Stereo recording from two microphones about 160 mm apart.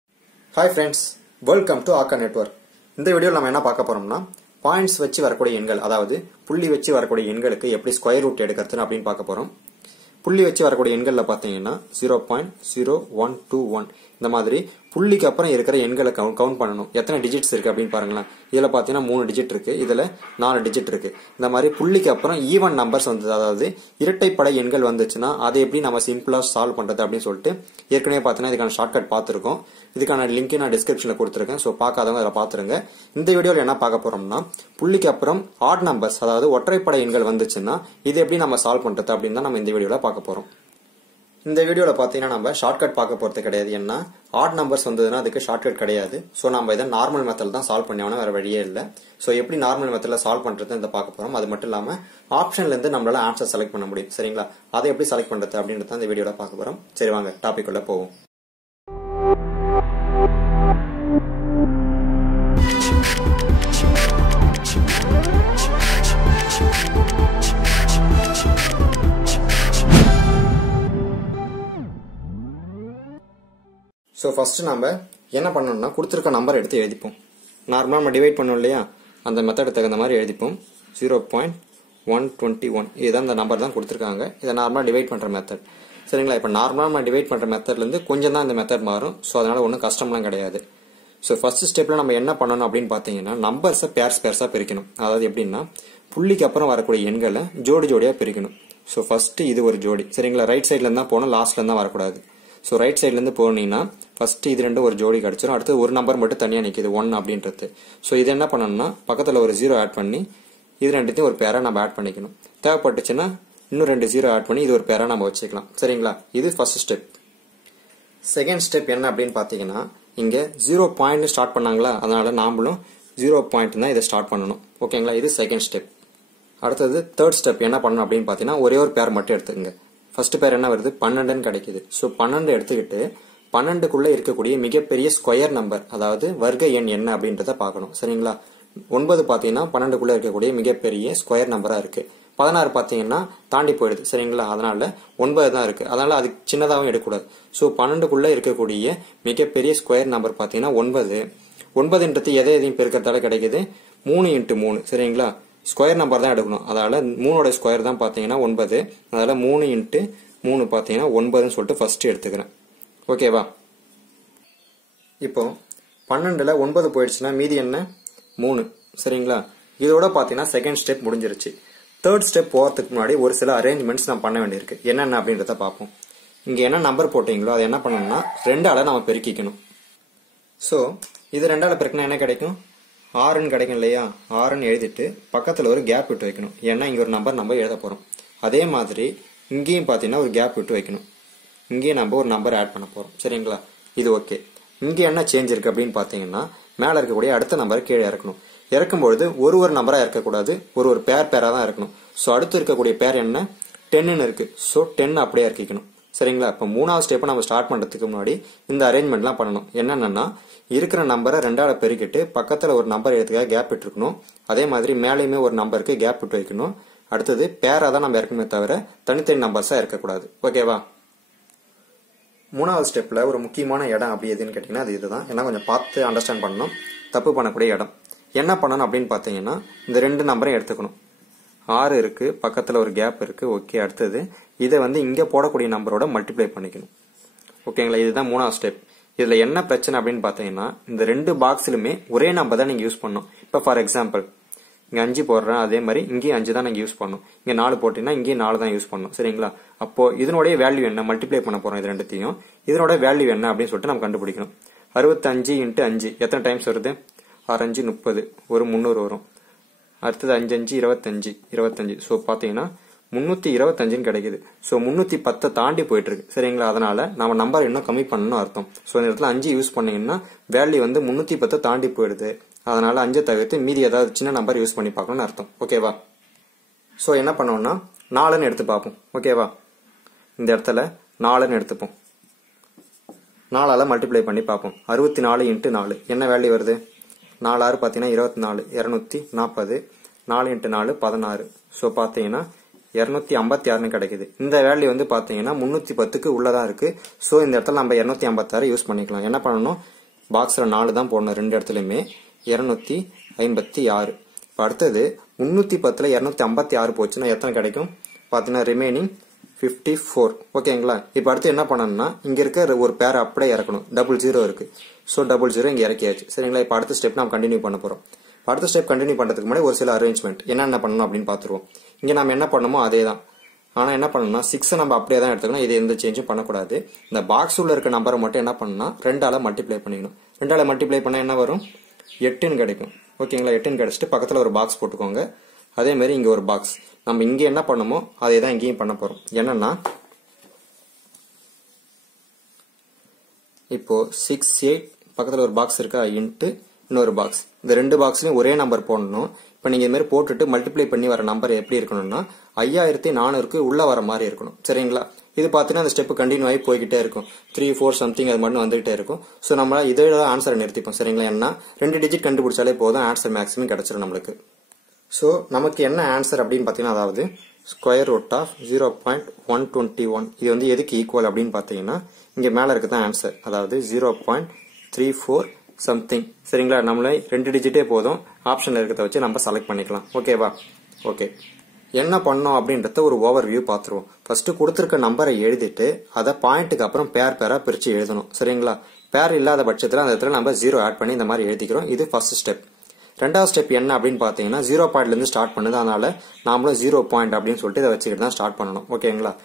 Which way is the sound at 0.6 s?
20° right (ahead or behind).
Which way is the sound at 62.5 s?
Centre (ahead or behind).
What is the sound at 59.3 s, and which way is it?
Music, centre (ahead or behind).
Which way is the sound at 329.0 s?
25° right (ahead or behind).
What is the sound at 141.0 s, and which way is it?
A man's voice, 35° right (ahead or behind).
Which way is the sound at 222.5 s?
15° right (ahead or behind).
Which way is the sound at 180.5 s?
25° right (ahead or behind).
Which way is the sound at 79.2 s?
35° right (ahead or behind).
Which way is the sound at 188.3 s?
40° right (ahead or behind).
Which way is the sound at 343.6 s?
25° right (ahead or behind).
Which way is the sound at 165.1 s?
20° right (ahead or behind).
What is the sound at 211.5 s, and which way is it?
Speech, 30° right (ahead or behind).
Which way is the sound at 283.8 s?
20° right (ahead or behind).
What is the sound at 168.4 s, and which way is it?
Speech, 35° right (ahead or behind).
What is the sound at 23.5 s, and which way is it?
Speech, 25° right (ahead or behind).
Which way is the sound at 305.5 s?
20° right (ahead or behind).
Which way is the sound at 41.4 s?
25° right (ahead or behind).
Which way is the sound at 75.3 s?
35° right (ahead or behind).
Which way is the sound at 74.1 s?
20° right (ahead or behind).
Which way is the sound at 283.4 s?
30° right (ahead or behind).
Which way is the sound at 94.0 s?
40° right (ahead or behind).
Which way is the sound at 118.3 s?
20° right (ahead or behind).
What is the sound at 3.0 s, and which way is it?
Speech, 15° right (ahead or behind).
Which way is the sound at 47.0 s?
25° right (ahead or behind).